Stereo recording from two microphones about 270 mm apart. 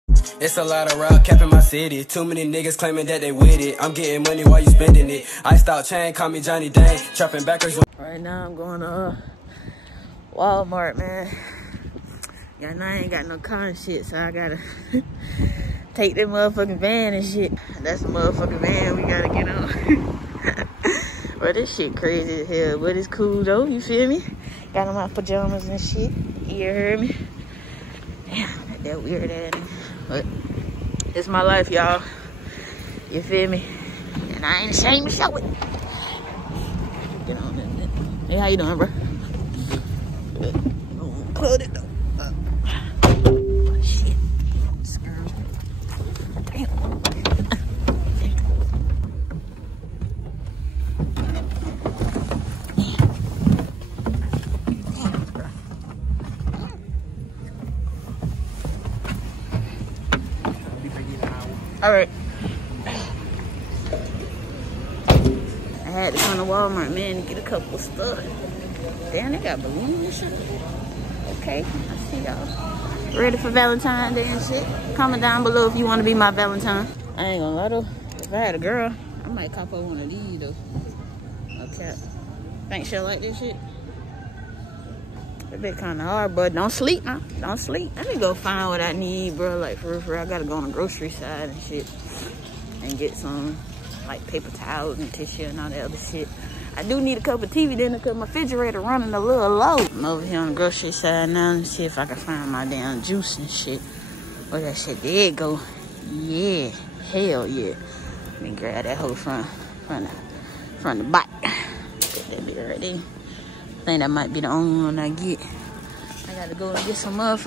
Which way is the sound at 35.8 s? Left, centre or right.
Centre.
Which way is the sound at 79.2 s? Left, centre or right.
Centre.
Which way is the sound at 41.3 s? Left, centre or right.
Centre.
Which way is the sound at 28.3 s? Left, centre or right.
Centre.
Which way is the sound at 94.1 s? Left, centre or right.
Centre.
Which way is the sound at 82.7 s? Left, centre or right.
Centre.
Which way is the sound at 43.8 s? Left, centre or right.
Centre.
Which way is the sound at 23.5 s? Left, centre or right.
Centre.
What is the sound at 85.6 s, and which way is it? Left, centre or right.
Speech, centre.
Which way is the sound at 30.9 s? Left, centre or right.
Centre.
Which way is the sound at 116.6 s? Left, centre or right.
Centre.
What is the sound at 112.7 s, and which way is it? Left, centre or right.
Speech, centre.